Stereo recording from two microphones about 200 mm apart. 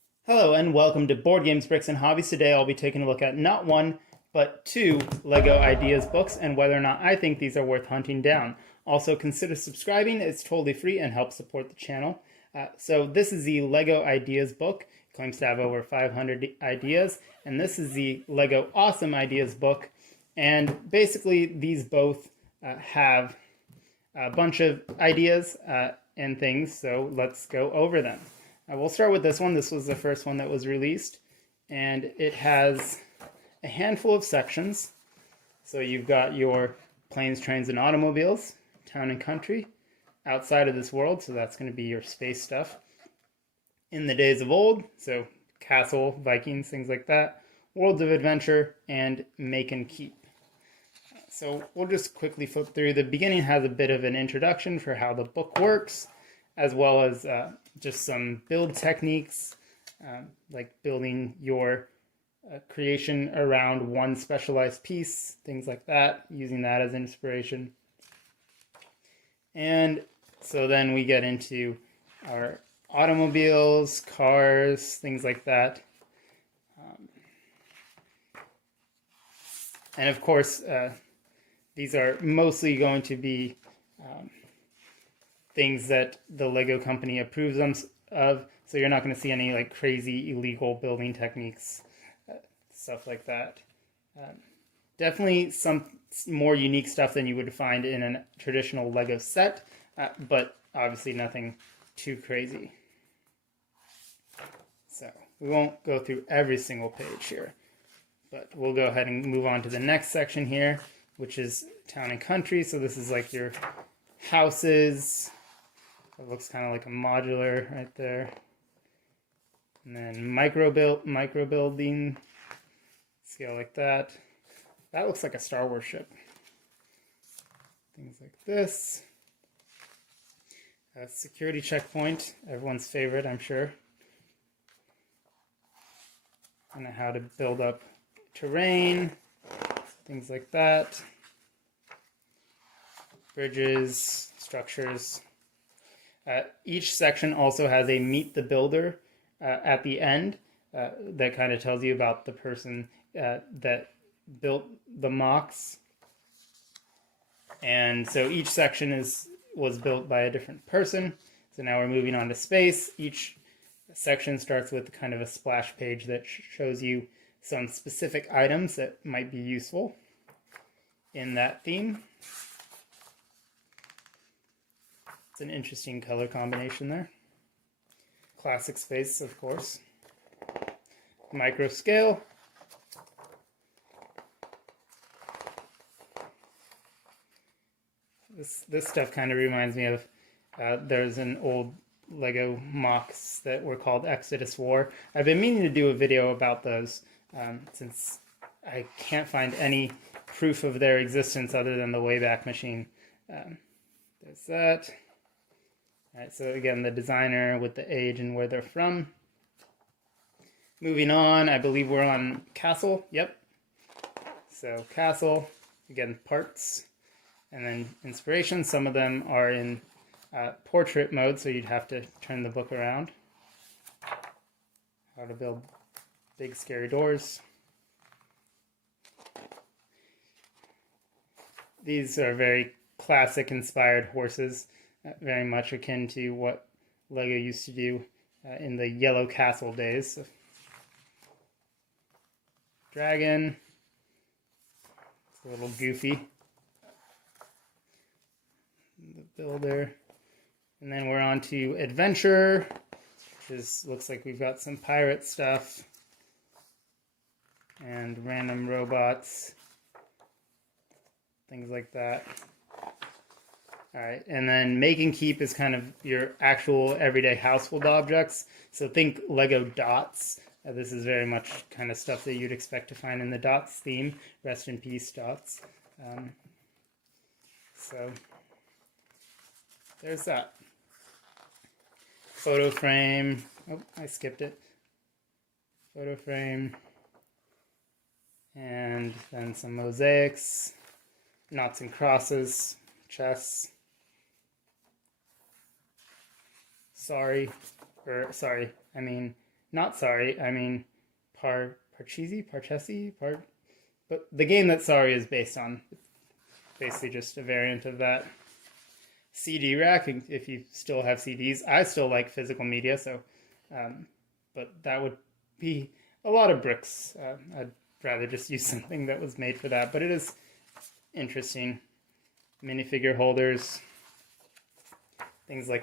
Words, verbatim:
Hello and welcome to Board Games, Bricks, and Hobbies. Today I'll be taking a look at not one, but two LEGO Ideas books and whether or not I think these are worth hunting down. Also consider subscribing, it's totally free and helps support the channel. Uh, so this is the LEGO Ideas book. It claims to have over five hundred ideas, and this is the LEGO Awesome Ideas book. And basically these both uh, have a bunch of ideas uh, and things, so let's go over them. Uh, we'll start with this one. This was the first one that was released, and it has a handful of sections. So you've got your planes, trains, and automobiles, town and country, outside of this world, so that's going to be your space stuff. In the days of old, so castle, Vikings, things like that, worlds of adventure, and make and keep. So we'll just quickly flip through. The beginning has a bit of an introduction for how the book works, as well as uh, just some build techniques, um, like building your uh, creation around one specialized piece, things like that, using that as inspiration. And so then we get into our automobiles, cars, things like that. Um, and of course, uh, these are mostly going to be um, things that the LEGO company approves them of, so you're not going to see any like crazy illegal building techniques, uh, stuff like that. Um, definitely some more unique stuff than you would find in a traditional LEGO set, uh, but obviously nothing too crazy. So we won't go through every single page here, but we'll go ahead and move on to the next section here, which is town and country. So this is like your houses. It looks kind of like a modular right there. And then micro build, micro building, scale like that. That looks like a Star Wars ship. Things like this. A security checkpoint, everyone's favorite, I'm sure. And how to build up terrain, things like that. Bridges, structures. Uh, each section also has a Meet the Builder uh, at the end uh, that kind of tells you about the person uh, that built the MOCs. And so each section is was built by a different person. So now we're moving on to space. Each section starts with kind of a splash page that sh shows you some specific items that might be useful in that theme. It's an interesting color combination there. Classic space, of course. Micro scale. This this stuff kind of reminds me of uh, there's an old Lego M O Cs that were called Exodus War. I've been meaning to do a video about those um, since I can't find any proof of their existence other than the Wayback Machine. Um, there's that. All right, so again, the designer with the age and where they're from. Moving on, I believe we're on Castle. Yep. So Castle, again, parts. And then inspiration, some of them are in uh, portrait mode, so you'd have to turn the book around. How to build big scary doors. These are very classic inspired horses, uh, very much akin to what Lego used to do uh, in the Yellow Castle days. So, dragon, it's a little goofy. The builder, and then we're on to adventure. This looks like we've got some pirate stuff and random robots, things like that. All right, and then make and keep is kind of your actual everyday household objects. So think Lego Dots. Uh, this is very much kind of stuff that you'd expect to find in the Dots theme. Rest in peace, Dots. Um, so. There's that. Photo frame. Oh, I skipped it. Photo frame. And then some mosaics. Knots and crosses. Chests. Sorry. Or, sorry, I mean, not sorry, I mean, Par, Parcheesi? Parcheesi? Par, but the game that Sorry is based on. Basically just a variant of that. C D rack, if you still have C Ds. I still like physical media, so, um, but that would be a lot of bricks. Uh, I'd rather just use something that was made for that, but it is interesting. Minifigure holders, things like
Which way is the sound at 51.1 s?
50° left (ahead or behind).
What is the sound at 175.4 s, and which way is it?
Speech, 50° left (ahead or behind).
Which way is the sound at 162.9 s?
50° left (ahead or behind).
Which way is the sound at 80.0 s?
50° left (ahead or behind).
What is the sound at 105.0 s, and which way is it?
Speech, 50° left (ahead or behind).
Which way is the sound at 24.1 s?
50° left (ahead or behind).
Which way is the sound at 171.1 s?
50° left (ahead or behind).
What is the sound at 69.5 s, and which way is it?
Speech, 50° left (ahead or behind).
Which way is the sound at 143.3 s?
50° left (ahead or behind).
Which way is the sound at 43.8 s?
45° left (ahead or behind).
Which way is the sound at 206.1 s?
50° left (ahead or behind).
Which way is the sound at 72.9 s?
50° left (ahead or behind).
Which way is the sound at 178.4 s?
45° left (ahead or behind).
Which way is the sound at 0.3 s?
50° left (ahead or behind).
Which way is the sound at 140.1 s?
50° left (ahead or behind).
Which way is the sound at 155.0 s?
50° left (ahead or behind).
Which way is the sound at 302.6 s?
50° left (ahead or behind).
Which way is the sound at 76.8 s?
50° left (ahead or behind).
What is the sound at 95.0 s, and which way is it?
Speech, 45° left (ahead or behind).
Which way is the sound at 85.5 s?
50° left (ahead or behind).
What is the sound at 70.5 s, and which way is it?
Speech, 50° left (ahead or behind).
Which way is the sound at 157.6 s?
50° left (ahead or behind).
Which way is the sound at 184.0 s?
10° left (ahead or behind).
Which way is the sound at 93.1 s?
50° left (ahead or behind).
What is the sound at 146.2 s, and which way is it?
Speech, 50° left (ahead or behind).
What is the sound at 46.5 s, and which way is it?
Speech, 45° left (ahead or behind).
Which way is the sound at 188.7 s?
50° left (ahead or behind).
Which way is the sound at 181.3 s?
50° left (ahead or behind).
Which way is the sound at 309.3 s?
50° left (ahead or behind).